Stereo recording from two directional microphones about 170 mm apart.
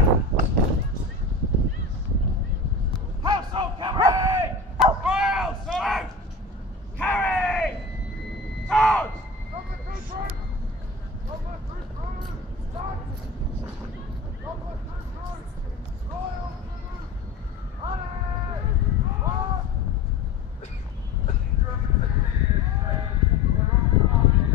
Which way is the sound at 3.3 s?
25° right (ahead or behind).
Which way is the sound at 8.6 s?
5° left (ahead or behind).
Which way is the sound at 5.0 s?
5° right (ahead or behind).